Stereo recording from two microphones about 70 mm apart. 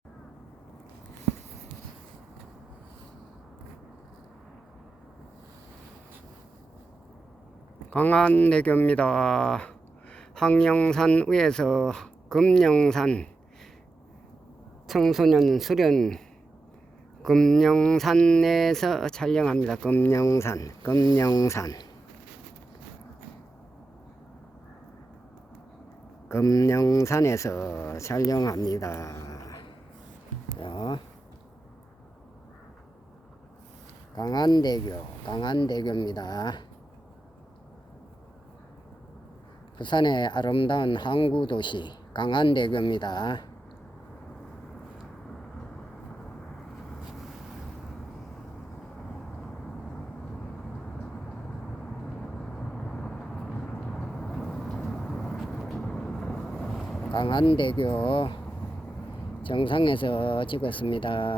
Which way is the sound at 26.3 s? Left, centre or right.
Left.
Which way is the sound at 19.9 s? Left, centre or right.
Left.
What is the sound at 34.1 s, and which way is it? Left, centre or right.
Speech, left.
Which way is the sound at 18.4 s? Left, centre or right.
Centre.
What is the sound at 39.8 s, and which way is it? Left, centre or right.
Speech, left.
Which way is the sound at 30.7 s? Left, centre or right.
Left.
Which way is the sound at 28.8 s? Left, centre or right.
Left.